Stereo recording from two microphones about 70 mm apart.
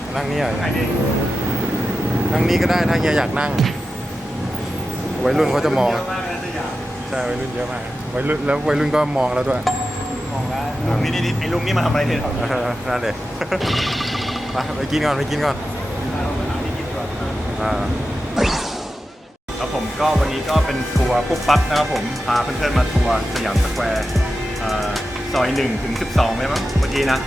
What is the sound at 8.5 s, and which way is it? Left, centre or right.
Speech, centre.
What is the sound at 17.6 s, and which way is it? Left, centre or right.
Speech, centre.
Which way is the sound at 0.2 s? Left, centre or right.
Centre.